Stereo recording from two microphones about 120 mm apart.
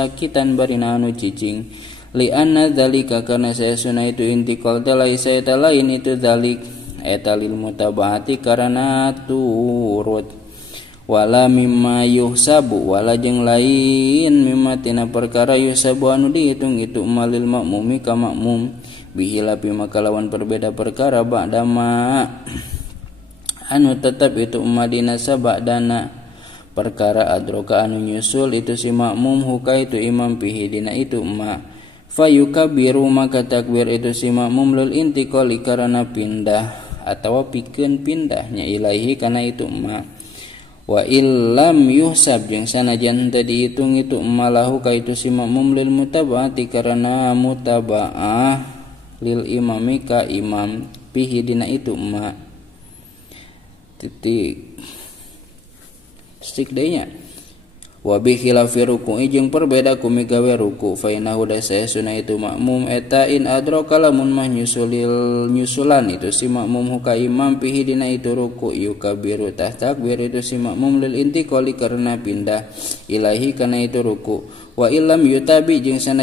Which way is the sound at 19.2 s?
45° left (ahead or behind).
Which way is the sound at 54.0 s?
50° left (ahead or behind).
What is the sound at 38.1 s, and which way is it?
Speech, 45° left (ahead or behind).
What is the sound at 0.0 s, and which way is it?
A man's voice, 40° left (ahead or behind).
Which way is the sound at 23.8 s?
40° left (ahead or behind).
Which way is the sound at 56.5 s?
55° left (ahead or behind).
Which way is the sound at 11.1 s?
45° left (ahead or behind).